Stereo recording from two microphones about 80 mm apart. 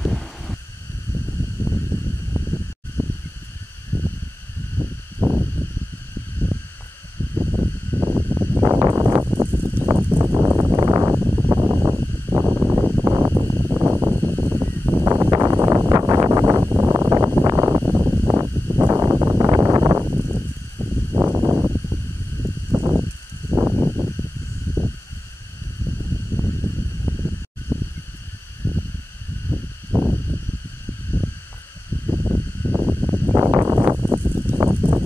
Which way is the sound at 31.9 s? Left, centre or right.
Left.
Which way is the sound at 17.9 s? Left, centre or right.
Centre.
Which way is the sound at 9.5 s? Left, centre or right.
Right.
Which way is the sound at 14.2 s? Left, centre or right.
Right.